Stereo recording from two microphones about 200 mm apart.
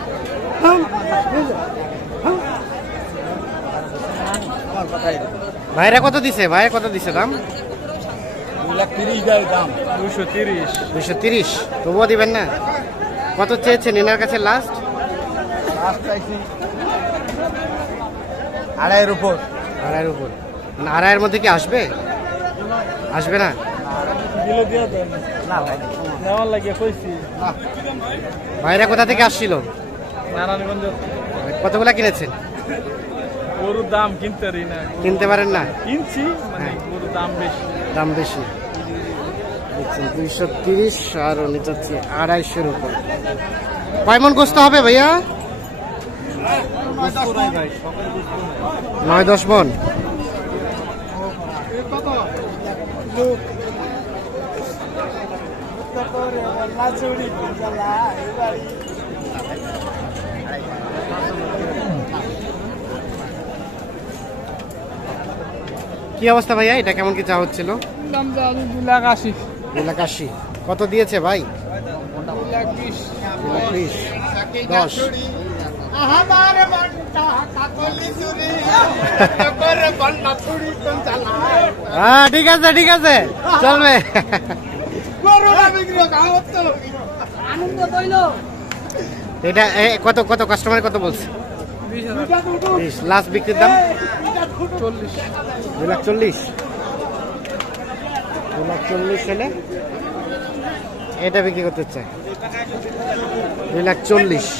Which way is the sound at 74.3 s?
50° left (ahead or behind).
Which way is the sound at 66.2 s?
5° right (ahead or behind).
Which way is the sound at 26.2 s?
10° left (ahead or behind).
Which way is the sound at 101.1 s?
10° left (ahead or behind).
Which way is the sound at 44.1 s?
Centre (ahead or behind).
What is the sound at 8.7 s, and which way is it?
Speech, 25° right (ahead or behind).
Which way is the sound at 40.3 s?
20° right (ahead or behind).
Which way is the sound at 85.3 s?
40° left (ahead or behind).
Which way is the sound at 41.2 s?
Centre (ahead or behind).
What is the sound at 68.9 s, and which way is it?
Speech, 5° right (ahead or behind).